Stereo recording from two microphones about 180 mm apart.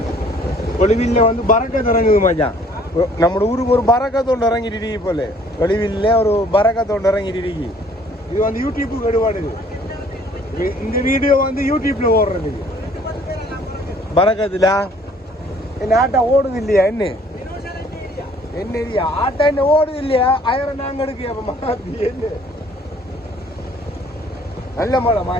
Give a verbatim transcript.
ஒளிவில்ல வந்து பறக்கத்து இறங்குது மச்சான். நம்ம ஊருக்கு ஒரு பறக்கத்தோண்டு இறங்கிட்டு இருக்கி போல. ஒளிவில்ல ஒரு பறக்கத்தோண்டு இறங்கிட்டு இருக்கி. இது வந்து யூடியூப்புக்கு எடுவாடுது. இந்த வீடியோ வந்து யூடியூப்ல ஓடுறதுக்கு பறக்கத்துல என்ன ஆட்டா ஓடுது இல்லையா? என்ன என்ன இல்லையா ஆட்டா என்ன ஓடுது இல்லையா? ஆயிரம் நாங்க எடுக்க நல்ல மழை.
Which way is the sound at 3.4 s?
35° left (ahead or behind).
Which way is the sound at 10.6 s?
55° left (ahead or behind).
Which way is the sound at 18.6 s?
15° left (ahead or behind).